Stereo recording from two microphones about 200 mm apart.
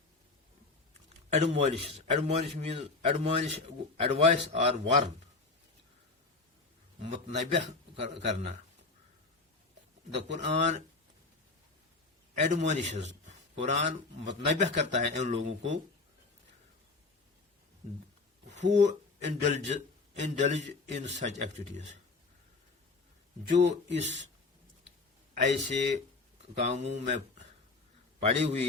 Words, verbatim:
Admonish. Admonish means admonish, advise or warn. Mutnabih karna. The Quran admonishes. Quran mutnabih karta hai in logon ko who indulge indulge in such activities. जो इस ऐसे कामों में पड़ी हुई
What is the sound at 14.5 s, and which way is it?
Speech, 35° right (ahead or behind).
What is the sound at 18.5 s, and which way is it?
Speech, 35° right (ahead or behind).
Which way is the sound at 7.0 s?
35° right (ahead or behind).